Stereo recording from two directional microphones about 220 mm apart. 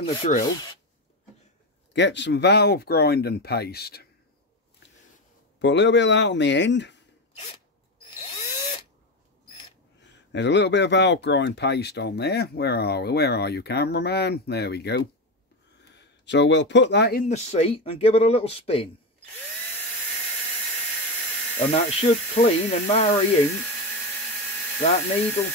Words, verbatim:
the drill, get some valve grinding paste. Put a little bit of that on the end. There's a little bit of valve grind paste on there. Where are we? Where are you, cameraman? There we go. So we'll put that in the seat and give it a little spin. And that should clean and marry in that needle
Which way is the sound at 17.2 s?
30° left (ahead or behind).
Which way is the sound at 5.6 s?
55° left (ahead or behind).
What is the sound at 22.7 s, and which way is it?
Speech, 30° left (ahead or behind).